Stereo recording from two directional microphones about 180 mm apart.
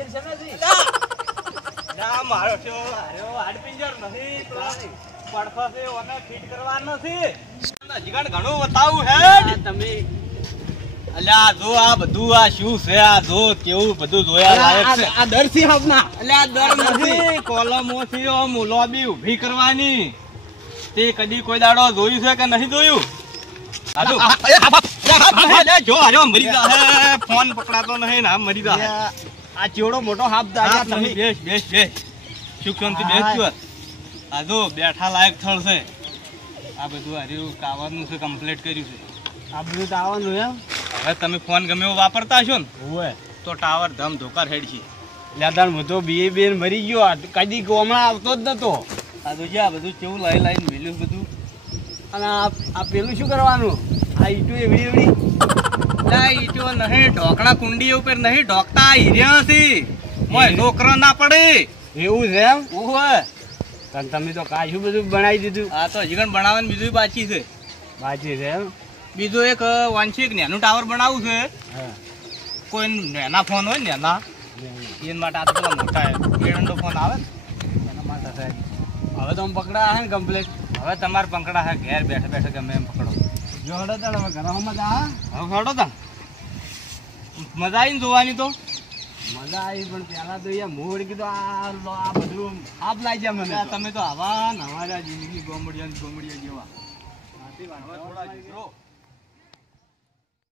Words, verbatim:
ના મારો છો હાડ પિંજર નથી પડખો છે ઓને ફિટ કરવાનો નથી જીગણ ઘણું બતાવું હે તમે અલ્યા જો આ બધું આ શું છે આ જો કેવું બધું જોયા લાયક છે આ દરસી હબના અલ્યા દર નથી કોલમો થી ઓમ લોબી ઊભી કરવાની તે કદી કોઈ દાડો જોયું છે કે નહીં જોયું હાલો એ હા જો આજો મરી જા ફોન પકડાતો નહીં ના મરી જા આ ચેવડો મોટો હાફ દાયા તમે બેસ બેસ બેસ સુખંતી બેસજો આ જો બેઠા લાયક થળ છે આ બધું હર્યું કાવાનું છે કમ્પ્લીટ કર્યું છે આ બધું આવવાનું એમ હવે તમે ફોન ગમે એવો વાપરતા છો ને ઓય તો ટાવર ધમ ધોકાર હેડ છે લેદાર હું તો બે બે મરી ગયો કદી ગોમણા આવતો જ નતો આ તો જ્યાં બધું કેવું લાઈ લાઈન મેલ્યું બધું અને આ પેલું શું કરવાનું આ ઈટો એવડી એવડી ના ઈટો નહીં ઢોકણા કુંડી ઉપર નહીં ઢોકતા હીર્યા છે મોય નોકરો ના પડે એવું છે એમ ઓય તન તમે તો કાશું બધું બનાવી દીધું આ તો જીગણ બનાવવાનું બીજું બાકી છે બાકી છે એમ બીજું એક વાંશિક નેનું ટાવર બનાવવું છે કોઈ નેના ફોન હોય ને નેના એના માટે આ તો પેલા મોટા એરંડો ફોન આવે ને એના માટે સાહેબ હવે તો પકડા હે ને કમ્પ્લીટ હવે તમારે પકડા હે ઘેર બેઠા બેઠા ગમે એમ પકડો જો હડો તા હવે ઘરમાં મજા હા હવે હડો તા મજા આવી ને જોવાની તો મજા આવી પણ પેલા તો અહીંયા મોડ કીધું આ આ બધું આપ લાગી જાય મને તમે તો આવા નવારા જિંદગી ગોમડિયા ગોમડિયા જેવા થોડા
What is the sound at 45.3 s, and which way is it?
A man's voice, 5° left (ahead or behind).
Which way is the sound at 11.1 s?
20° left (ahead or behind).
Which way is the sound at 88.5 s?
30° right (ahead or behind).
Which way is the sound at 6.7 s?
20° left (ahead or behind).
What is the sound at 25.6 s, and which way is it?
Speech, 20° left (ahead or behind).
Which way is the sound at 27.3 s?
10° left (ahead or behind).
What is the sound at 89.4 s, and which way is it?
A man's voice, centre (ahead or behind).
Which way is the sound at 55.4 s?
Centre (ahead or behind).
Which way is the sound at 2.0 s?
25° left (ahead or behind).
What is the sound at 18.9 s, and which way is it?
Speech, 15° left (ahead or behind).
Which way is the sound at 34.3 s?
10° right (ahead or behind).